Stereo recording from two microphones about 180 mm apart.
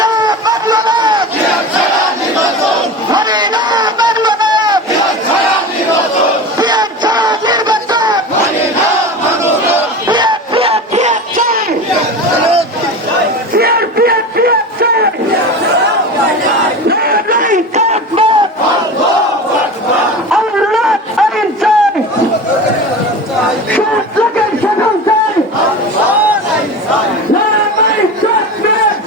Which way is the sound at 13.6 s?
60° right (ahead or behind).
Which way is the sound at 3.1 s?
25° right (ahead or behind).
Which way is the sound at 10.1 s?
25° right (ahead or behind).